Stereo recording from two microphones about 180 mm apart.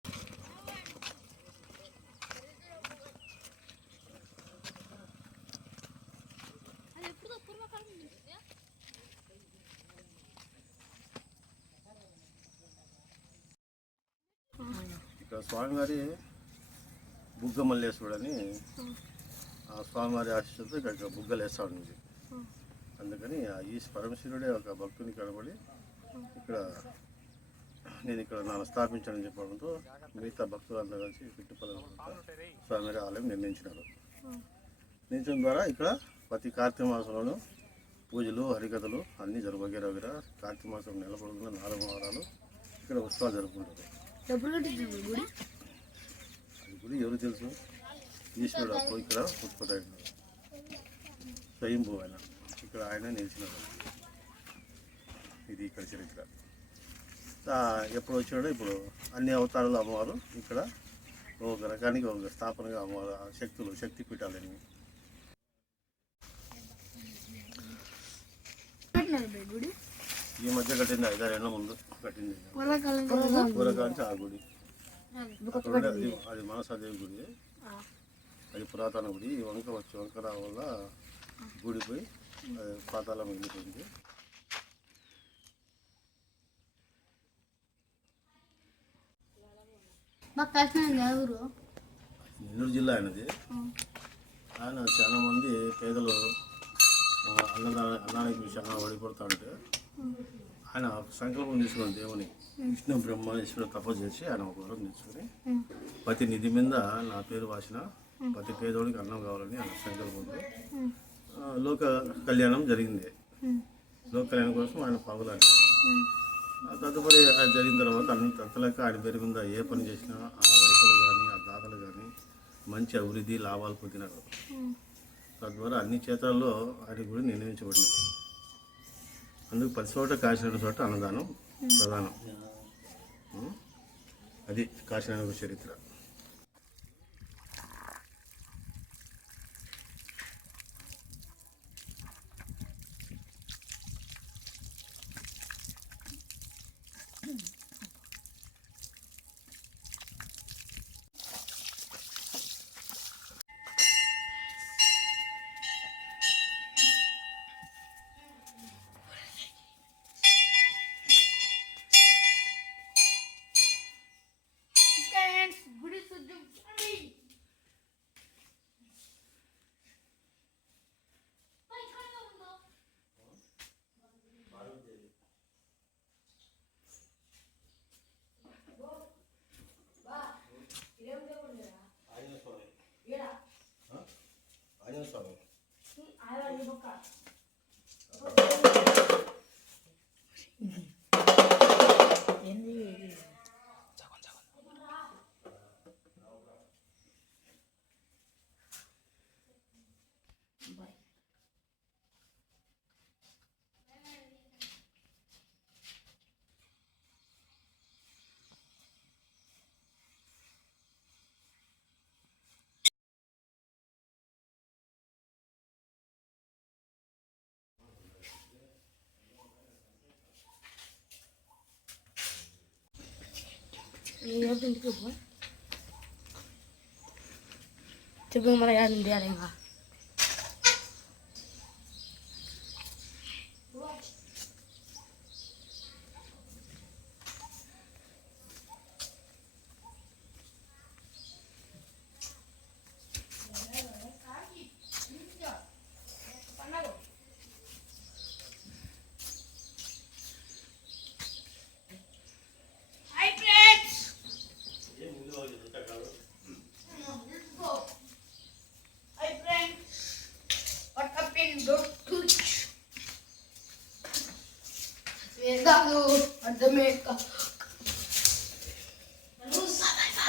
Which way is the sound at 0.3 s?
5° right (ahead or behind).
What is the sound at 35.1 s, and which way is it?
Speech, 10° right (ahead or behind).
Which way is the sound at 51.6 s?
5° right (ahead or behind).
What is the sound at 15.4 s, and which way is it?
Speech, 10° right (ahead or behind).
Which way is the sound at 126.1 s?
15° left (ahead or behind).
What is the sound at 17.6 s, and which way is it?
Speech, 5° right (ahead or behind).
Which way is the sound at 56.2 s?
10° right (ahead or behind).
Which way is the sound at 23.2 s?
5° right (ahead or behind).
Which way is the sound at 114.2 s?
15° left (ahead or behind).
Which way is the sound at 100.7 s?
15° left (ahead or behind).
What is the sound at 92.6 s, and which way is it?
Speech, 10° left (ahead or behind).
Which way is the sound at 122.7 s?
10° left (ahead or behind).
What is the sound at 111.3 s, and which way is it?
Speech, 10° left (ahead or behind).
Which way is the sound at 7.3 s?
75° right (ahead or behind).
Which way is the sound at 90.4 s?
5° right (ahead or behind).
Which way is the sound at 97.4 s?
Centre (ahead or behind).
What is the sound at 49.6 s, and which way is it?
Speech, 10° right (ahead or behind).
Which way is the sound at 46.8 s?
5° right (ahead or behind).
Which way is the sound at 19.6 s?
5° right (ahead or behind).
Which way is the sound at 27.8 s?
5° right (ahead or behind).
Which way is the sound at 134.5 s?
Centre (ahead or behind).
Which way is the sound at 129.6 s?
10° left (ahead or behind).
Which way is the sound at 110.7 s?
10° right (ahead or behind).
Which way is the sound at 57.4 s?
Centre (ahead or behind).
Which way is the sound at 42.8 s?
Centre (ahead or behind).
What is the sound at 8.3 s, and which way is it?
Horse, 60° right (ahead or behind).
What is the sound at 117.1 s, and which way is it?
A man's voice, 10° left (ahead or behind).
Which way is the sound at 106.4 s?
5° left (ahead or behind).